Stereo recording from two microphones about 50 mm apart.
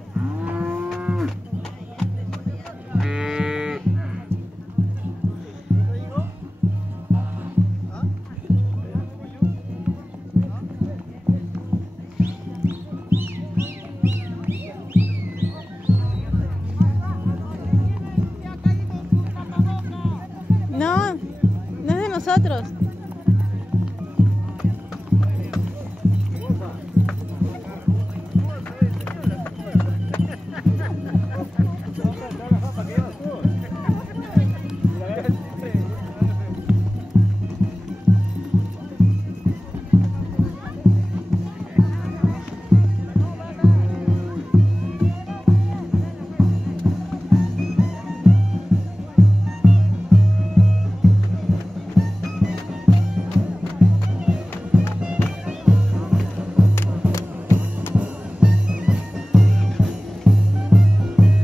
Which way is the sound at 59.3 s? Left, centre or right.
Centre.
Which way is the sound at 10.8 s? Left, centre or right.
Right.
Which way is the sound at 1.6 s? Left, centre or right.
Centre.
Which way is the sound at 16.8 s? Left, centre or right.
Right.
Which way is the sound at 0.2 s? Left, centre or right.
Right.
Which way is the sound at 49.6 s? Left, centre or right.
Centre.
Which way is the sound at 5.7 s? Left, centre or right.
Right.